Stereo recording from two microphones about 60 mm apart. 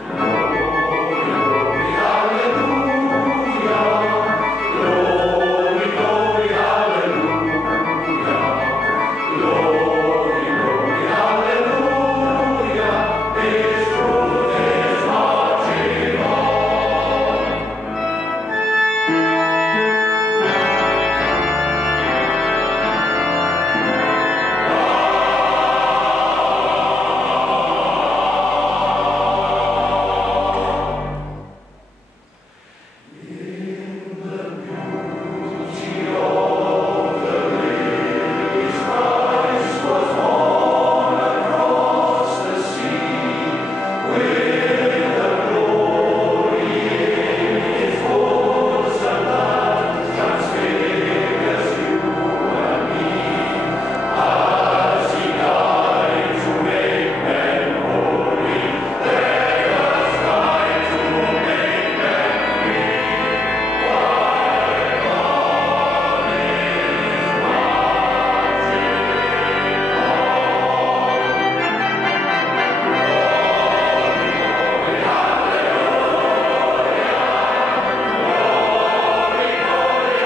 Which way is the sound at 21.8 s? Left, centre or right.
Centre.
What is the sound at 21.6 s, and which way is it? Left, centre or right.
Organ, right.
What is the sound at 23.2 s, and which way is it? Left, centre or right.
Music, centre.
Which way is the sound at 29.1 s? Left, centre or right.
Centre.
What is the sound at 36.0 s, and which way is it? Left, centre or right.
Choir, centre.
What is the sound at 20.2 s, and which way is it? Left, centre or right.
Organ, centre.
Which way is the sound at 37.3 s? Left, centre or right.
Centre.